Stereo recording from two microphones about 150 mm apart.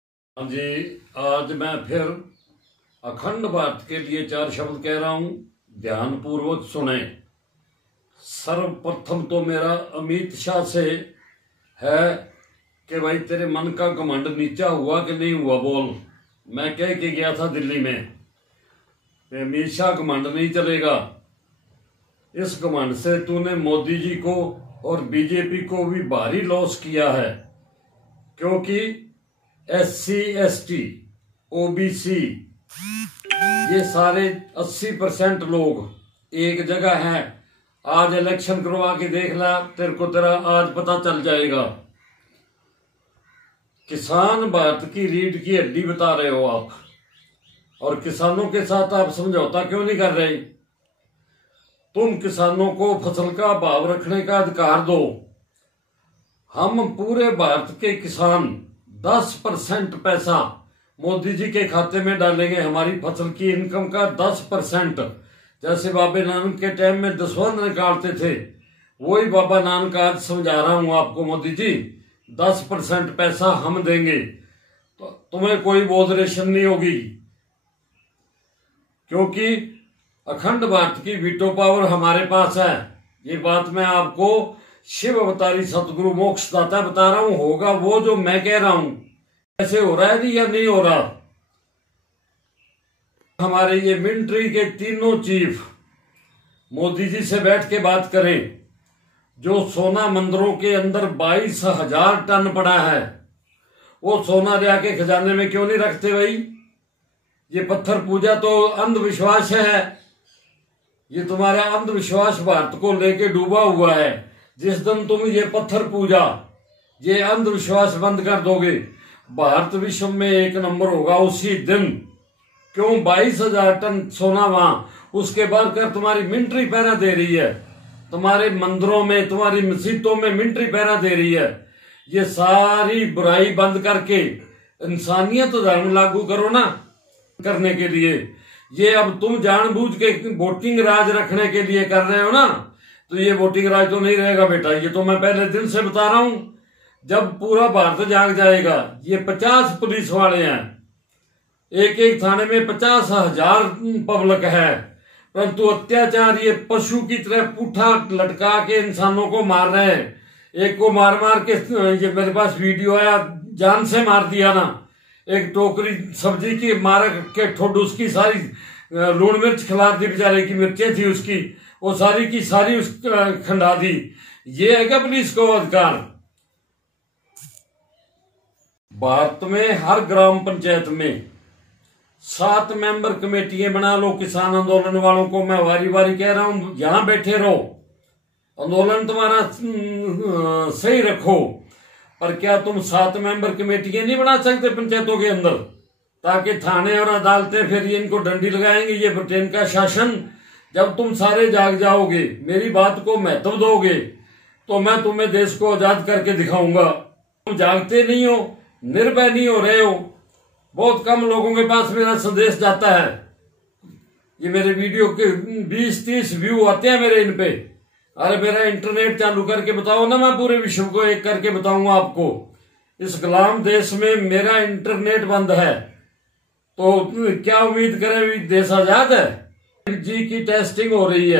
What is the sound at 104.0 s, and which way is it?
Speech, 35° left (ahead or behind).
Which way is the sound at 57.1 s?
35° left (ahead or behind).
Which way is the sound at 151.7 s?
40° left (ahead or behind).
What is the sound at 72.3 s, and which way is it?
Speech, 35° left (ahead or behind).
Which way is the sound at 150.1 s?
30° left (ahead or behind).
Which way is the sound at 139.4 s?
35° left (ahead or behind).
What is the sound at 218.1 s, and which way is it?
A man's voice, 40° left (ahead or behind).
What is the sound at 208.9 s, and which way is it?
A man's voice, 35° left (ahead or behind).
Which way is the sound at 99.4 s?
35° left (ahead or behind).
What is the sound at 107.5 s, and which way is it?
Speech, 35° left (ahead or behind).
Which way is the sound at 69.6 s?
35° left (ahead or behind).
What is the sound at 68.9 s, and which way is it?
Speech, 35° left (ahead or behind).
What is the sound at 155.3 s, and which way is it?
Speech, 40° left (ahead or behind).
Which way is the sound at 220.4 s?
40° left (ahead or behind).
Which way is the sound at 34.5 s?
40° left (ahead or behind).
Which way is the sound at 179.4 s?
40° left (ahead or behind).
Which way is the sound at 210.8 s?
40° left (ahead or behind).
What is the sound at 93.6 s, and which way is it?
Speech, 35° left (ahead or behind).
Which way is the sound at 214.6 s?
35° left (ahead or behind).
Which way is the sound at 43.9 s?
35° left (ahead or behind).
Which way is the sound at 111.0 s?
40° left (ahead or behind).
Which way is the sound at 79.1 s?
35° left (ahead or behind).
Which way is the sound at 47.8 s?
35° left (ahead or behind).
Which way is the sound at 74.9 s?
35° left (ahead or behind).